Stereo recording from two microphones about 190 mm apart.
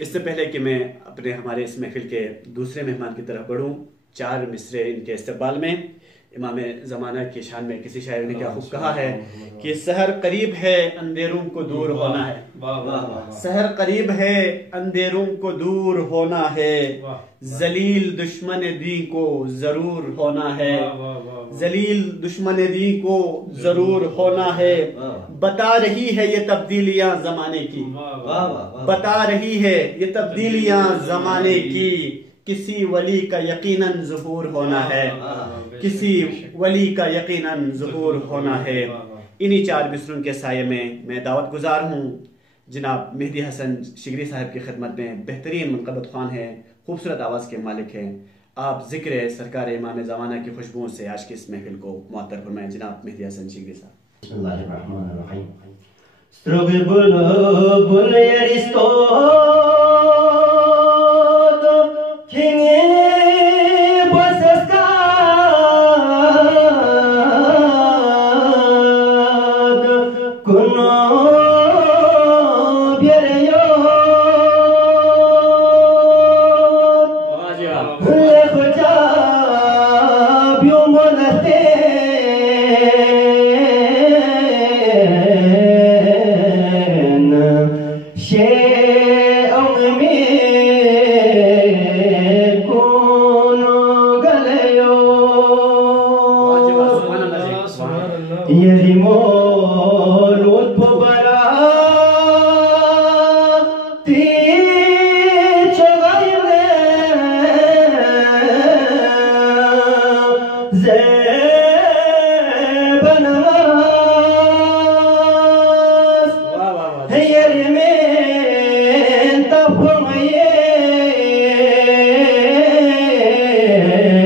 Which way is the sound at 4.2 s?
Centre (ahead or behind).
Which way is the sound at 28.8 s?
10° right (ahead or behind).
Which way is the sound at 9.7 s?
Centre (ahead or behind).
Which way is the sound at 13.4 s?
15° left (ahead or behind).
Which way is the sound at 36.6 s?
15° right (ahead or behind).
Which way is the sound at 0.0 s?
Centre (ahead or behind).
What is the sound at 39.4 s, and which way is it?
A man's voice, 5° right (ahead or behind).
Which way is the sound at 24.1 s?
5° right (ahead or behind).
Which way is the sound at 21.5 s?
15° left (ahead or behind).